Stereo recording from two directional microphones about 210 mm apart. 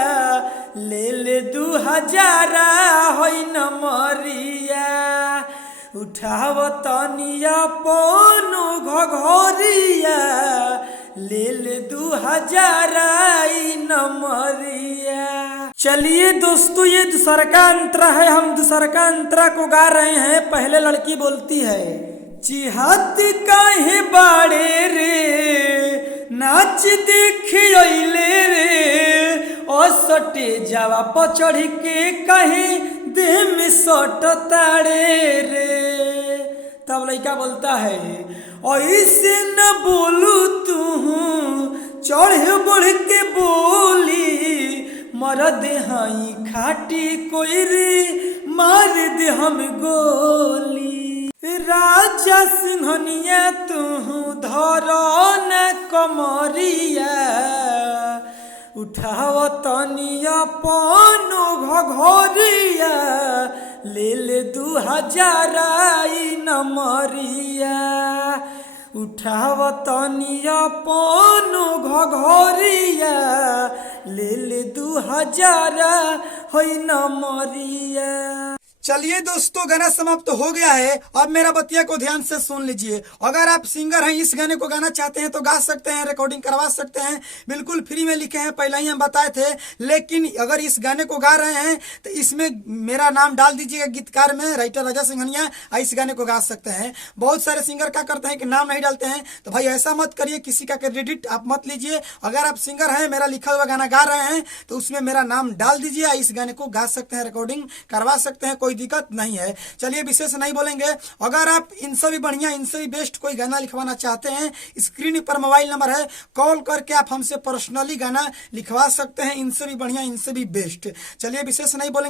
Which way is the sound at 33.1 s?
20° left (ahead or behind).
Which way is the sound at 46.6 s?
5° left (ahead or behind).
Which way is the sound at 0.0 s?
5° left (ahead or behind).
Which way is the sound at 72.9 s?
20° left (ahead or behind).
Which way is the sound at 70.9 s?
25° left (ahead or behind).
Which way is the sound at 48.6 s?
20° left (ahead or behind).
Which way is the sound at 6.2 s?
10° left (ahead or behind).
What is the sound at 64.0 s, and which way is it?
Music, 10° left (ahead or behind).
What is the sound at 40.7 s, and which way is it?
Music, centre (ahead or behind).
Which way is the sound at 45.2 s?
5° left (ahead or behind).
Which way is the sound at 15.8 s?
10° left (ahead or behind).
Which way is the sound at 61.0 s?
15° left (ahead or behind).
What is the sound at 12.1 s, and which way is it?
Music, 5° left (ahead or behind).